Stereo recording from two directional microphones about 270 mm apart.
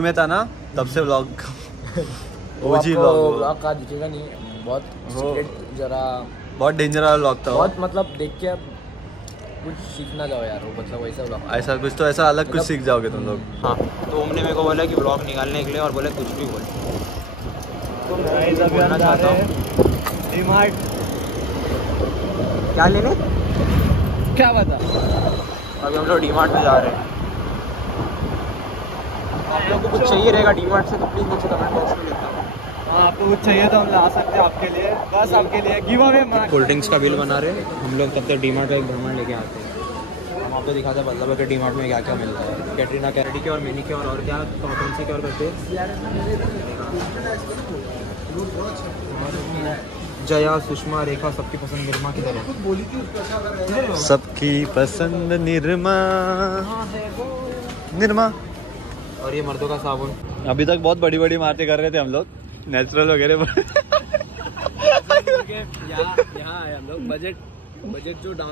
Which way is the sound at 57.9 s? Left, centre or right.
Centre.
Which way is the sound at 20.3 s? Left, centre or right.
Right.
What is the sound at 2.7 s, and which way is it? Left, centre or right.
A man's voice, centre.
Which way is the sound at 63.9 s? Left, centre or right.
Centre.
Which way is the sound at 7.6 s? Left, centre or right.
Centre.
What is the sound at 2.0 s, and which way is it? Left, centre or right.
Speech, centre.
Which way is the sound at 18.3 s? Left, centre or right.
Right.